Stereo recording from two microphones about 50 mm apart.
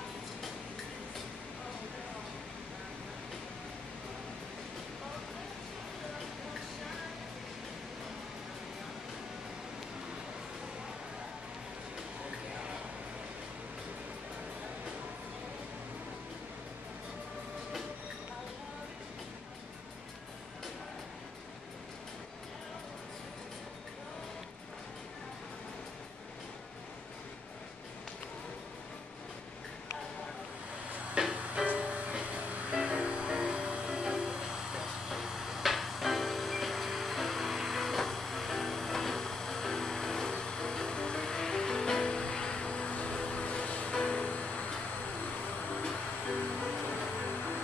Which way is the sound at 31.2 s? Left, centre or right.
Right.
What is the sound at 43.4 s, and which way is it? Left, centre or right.
Music, left.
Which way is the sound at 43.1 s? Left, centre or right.
Centre.